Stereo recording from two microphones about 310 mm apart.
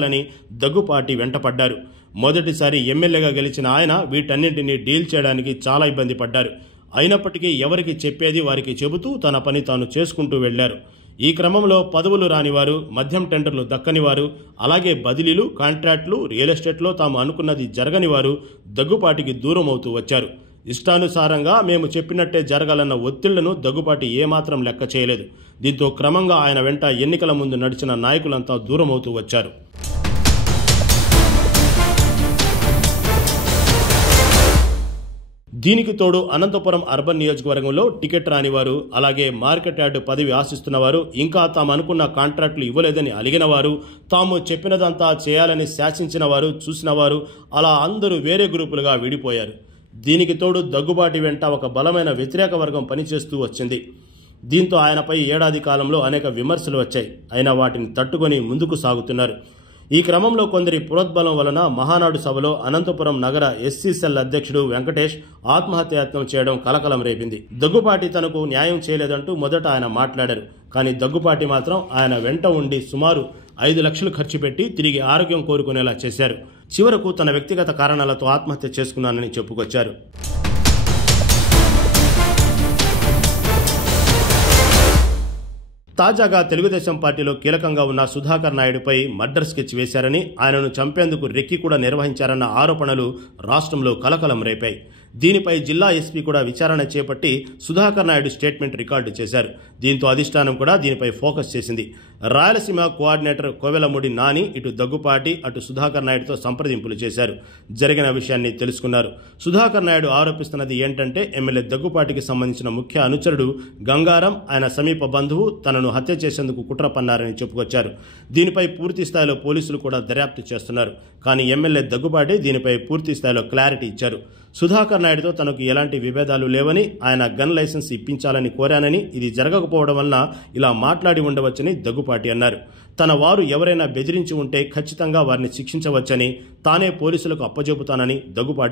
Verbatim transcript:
అని దగ్గుపాటి వెంటపడ్డారు. మొదటిసారి ఎమ్మెల్యేగా గెలిచిన ఆయన వీటన్నింటినీ డీల్ చేయడానికి చాలా ఇబ్బంది పడ్డారు. అయినప్పటికీ ఎవరికి చెప్పేది వారికి చెబుతూ తన పని తాను చేసుకుంటూ వెళ్లారు. ఈ క్రమంలో పదవులు రానివారు, మద్యం టెండర్లు దక్కనివారు, అలాగే బదిలీలు, కాంట్రాక్టులు, రియల్ ఎస్టేట్లో తాము అనుకున్నది జరగని వారు దగ్గుపాటికి దూరం అవుతూ వచ్చారు. ఇష్టానుసారంగా మేము చెప్పినట్టే జరగాలన్న ఒత్తిళ్లను దగ్గుపాటి ఏమాత్రం లెక్క చేయలేదు. దీంతో క్రమంగా ఆయన వెంట ఎన్నికల ముందు నడిచిన నాయకులంతా దూరమవుతూ వచ్చారు. దీనికి తోడు అనంతపురం అర్బన్ నియోజకవర్గంలో టికెట్ రానివారు, అలాగే మార్కెట్ యార్డు పదవి ఆశిస్తున్నవారు, ఇంకా తాము అనుకున్న కాంట్రాక్టులు ఇవ్వలేదని అలిగిన వారు, తాము చెప్పినదంతా చేయాలని శాసించిన వారు, చూసిన వారు, అలా అందరూ వేరే గ్రూపులుగా విడిపోయారు. దీనికి తోడు దగ్గుబాటి వెంట ఒక బలమైన వ్యతిరేక వర్గం పనిచేస్తూ వచ్చింది. దీంతో ఆయనపై ఏడాది కాలంలో అనేక విమర్శలు వచ్చాయి. అయినా వాటిని తట్టుకొని ముందుకు సాగుతున్నారు. ఈ క్రమంలో కొందరి పురోద్బలం వలన మహానాడు సభలో అనంతపురం నగర ఎస్సీ సెల్ అధ్యక్షుడు వెంకటేష్ ఆత్మహత్యాయత్నం చేయడం కలకలం రేపింది. దగ్గుపాటి తనకు న్యాయం చేయలేదంటూ మొదట ఆయన మాట్లాడారు. కానీ దగ్గుపాటి మాత్రం ఆయన వెంట ఉండి సుమారు ఐదు లక్షలు ఖర్చు పెట్టి తిరిగి ఆరోగ్యం కోరుకునేలా చేశారు. చివరకు తన వ్యక్తిగత కారణాలతో ఆత్మహత్య చేసుకున్నానని చెప్పుకొచ్చారు. తాజాగా తెలుగుదేశం పార్టీలో కీలకంగా ఉన్న సుధాకర్ నాయుడుపై మర్డర్ స్కెచ్ వేశారని, ఆయనను చంపేందుకు రెక్కి కూడా నిర్వహించారన్న ఆరోపణలు రాష్ట్రంలో కలకలం రేపాయి. దీనిపై జిల్లా ఎస్పీ కూడా విచారణ చేపట్టి సుధాకర్ నాయుడు స్టేట్మెంట్ రికార్డు చేశారు. దీంతో అధిష్టానం కూడా దీనిపై ఫోకస్ చేసింది. రాయలసీమ కోఆర్డినేటర్ కోవెలమూడి నాని ఇటు దగ్గుపాటి అటు సుధాకర్ నాయుడుతో సంప్రదింపులు చేశారు. జరిగిన విషయాన్ని తెలుసుకున్నారు. సుధాకర్ నాయుడు ఆరోపిస్తున్నది ఏంటంటే ఎమ్మెల్యే దగ్గుపాటికి సంబంధించిన ముఖ్య అనుచరుడు గంగారం, ఆయన సమీప బంధువు తనను హత్య చేసేందుకు కుట్ర పన్నారని చెప్పుకొచ్చారు. దీనిపై పూర్తి స్థాయిలో పోలీసులు కూడా దర్యాప్తు చేస్తున్నారు. కానీ ఎమ్మెల్యే దగ్గుపాటి దీనిపై పూర్తి స్థాయిలో క్లారిటీ ఇచ్చారు. సుధాకర్ నాయుడుతో తనకు ఎలాంటి విభేదాలు లేవని, ఆయన గన్ లైసెన్స్ ఇప్పించాలని కోరానని, ఇది జరగకపోవడం వలన ఇలా మాట్లాడి ఉండవచ్చని దగ్గుపాటి అన్నారు. తన వారు ఎవరైనా బెదిరించి ఉంటే ఖచ్చితంగా వారిని శిక్షించవచ్చని, తానే పోలీసులకు అప్పచెబుతానని దగ్గుపాటి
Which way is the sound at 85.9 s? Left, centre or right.
Centre.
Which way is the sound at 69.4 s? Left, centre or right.
Centre.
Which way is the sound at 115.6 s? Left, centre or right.
Centre.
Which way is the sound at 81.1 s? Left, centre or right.
Centre.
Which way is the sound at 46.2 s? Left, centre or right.
Centre.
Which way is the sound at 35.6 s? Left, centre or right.
Centre.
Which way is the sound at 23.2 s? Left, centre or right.
Centre.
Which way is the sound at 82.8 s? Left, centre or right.
Centre.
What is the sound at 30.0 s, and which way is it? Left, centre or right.
Music, centre.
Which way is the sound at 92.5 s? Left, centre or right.
Centre.